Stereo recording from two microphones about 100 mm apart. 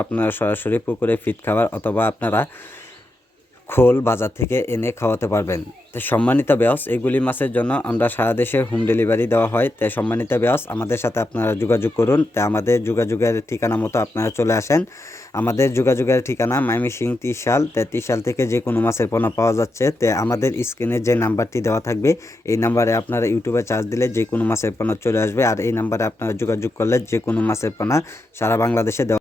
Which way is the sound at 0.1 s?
20° left (ahead or behind).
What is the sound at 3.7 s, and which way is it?
Speech, 25° left (ahead or behind).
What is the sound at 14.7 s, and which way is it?
Speech, 30° left (ahead or behind).